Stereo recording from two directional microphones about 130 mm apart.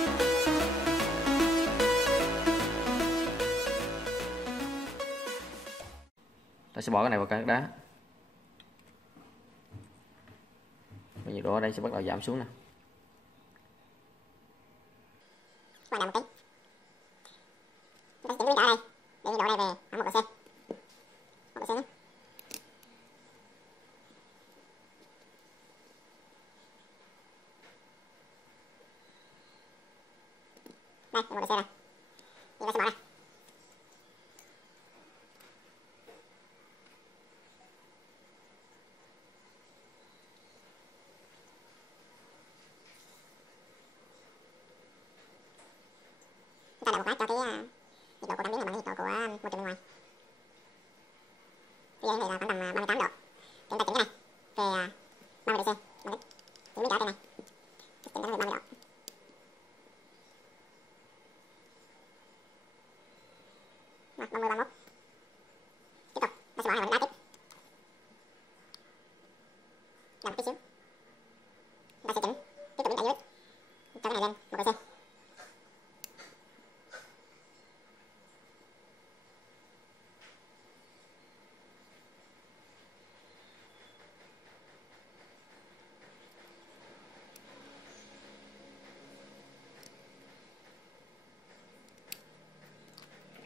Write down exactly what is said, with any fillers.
Ta sẽ bỏ cái này vào cây đá. Và nhiệt độ ở đây sẽ bắt đầu giảm xuống nè. Ngoài một tí. Chúng ta chỉnh cái ở đây, để nhiệt độ này về khoảng một độ C. một độ C nhé. Đây, một độ C rồi. Chúng ta sẽ bỏ ra. Ta đợi một lát cho cái uh, nhiệt độ của cảm biến này bằng nhiệt độ của uh, môi trường bên ngoài. Bây giờ này là khoảng tầm uh, ba mươi tám độ. Chúng ta chỉnh cái này về uh, ba mươi độ C. Bằng chỉnh biến trở trên này. Chỉnh nó về ba mươi độ. Rồi, ba mươi, ba mươi mốt. Tiếp tục, ta sẽ bỏ này vào đá tiếp. Làm tí xíu. Ta sẽ chỉnh, tiếp tục biến trở dưới. Cho cái này lên một độ C.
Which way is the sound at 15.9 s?
5° left (ahead or behind).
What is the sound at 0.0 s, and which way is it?
Music, centre (ahead or behind).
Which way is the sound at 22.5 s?
Centre (ahead or behind).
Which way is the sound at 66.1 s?
Centre (ahead or behind).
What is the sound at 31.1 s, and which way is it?
Speech, 10° left (ahead or behind).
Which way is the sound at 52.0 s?
5° left (ahead or behind).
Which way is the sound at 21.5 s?
15° left (ahead or behind).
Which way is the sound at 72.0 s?
5° left (ahead or behind).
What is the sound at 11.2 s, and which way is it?
Speech, 10° left (ahead or behind).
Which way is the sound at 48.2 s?
Centre (ahead or behind).